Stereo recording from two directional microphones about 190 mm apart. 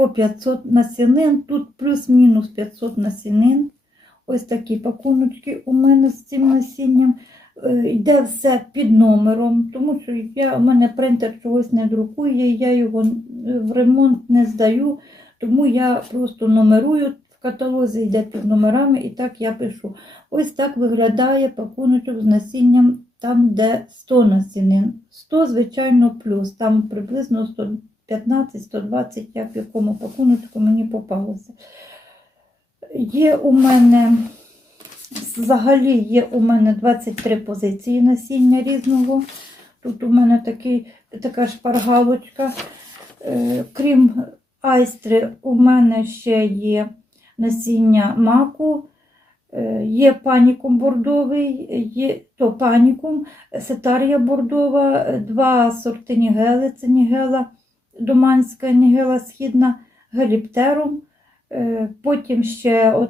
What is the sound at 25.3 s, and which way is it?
Speech, 20° right (ahead or behind).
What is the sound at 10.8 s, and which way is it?
Speech, 20° right (ahead or behind).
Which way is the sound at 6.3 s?
15° right (ahead or behind).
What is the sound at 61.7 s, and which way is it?
Speech, 10° right (ahead or behind).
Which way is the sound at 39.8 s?
20° right (ahead or behind).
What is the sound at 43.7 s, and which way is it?
Speech, 15° right (ahead or behind).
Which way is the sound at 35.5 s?
15° right (ahead or behind).